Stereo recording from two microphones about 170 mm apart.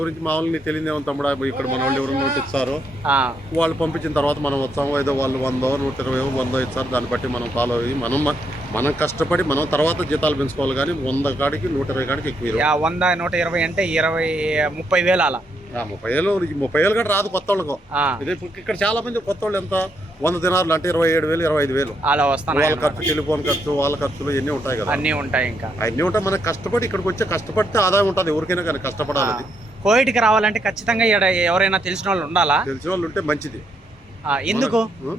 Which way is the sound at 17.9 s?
10° right (ahead or behind).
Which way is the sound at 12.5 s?
5° right (ahead or behind).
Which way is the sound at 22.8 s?
10° left (ahead or behind).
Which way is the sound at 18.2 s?
5° left (ahead or behind).